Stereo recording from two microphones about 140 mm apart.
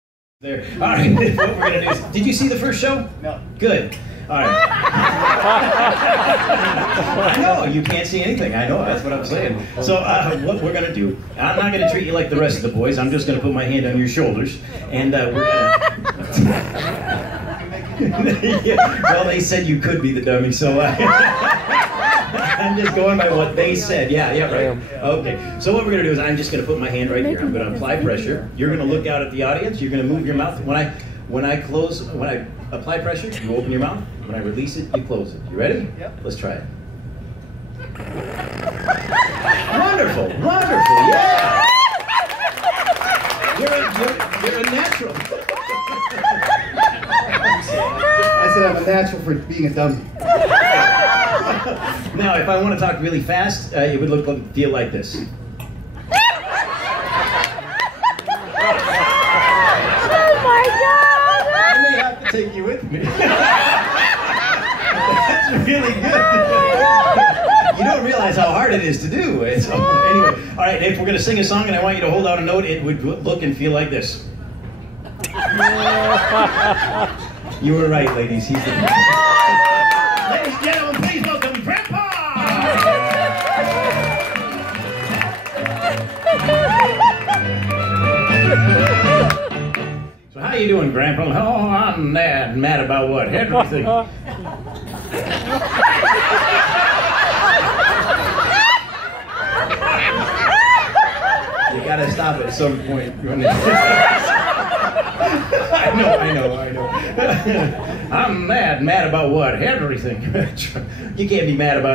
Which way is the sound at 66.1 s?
15° left (ahead or behind).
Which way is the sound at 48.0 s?
15° left (ahead or behind).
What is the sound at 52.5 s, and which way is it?
A man's voice, 35° right (ahead or behind).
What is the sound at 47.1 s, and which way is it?
Snicker, 5° left (ahead or behind).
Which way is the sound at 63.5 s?
10° left (ahead or behind).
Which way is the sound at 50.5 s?
15° left (ahead or behind).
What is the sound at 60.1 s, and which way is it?
Run, 10° left (ahead or behind).